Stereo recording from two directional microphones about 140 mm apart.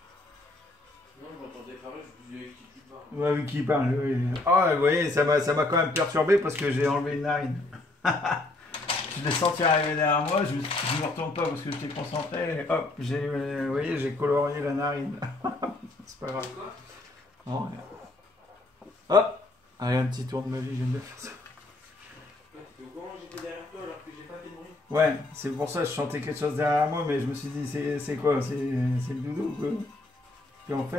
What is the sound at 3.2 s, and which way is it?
Speech, 15° right (ahead or behind).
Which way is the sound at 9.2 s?
35° left (ahead or behind).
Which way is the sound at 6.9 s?
Centre (ahead or behind).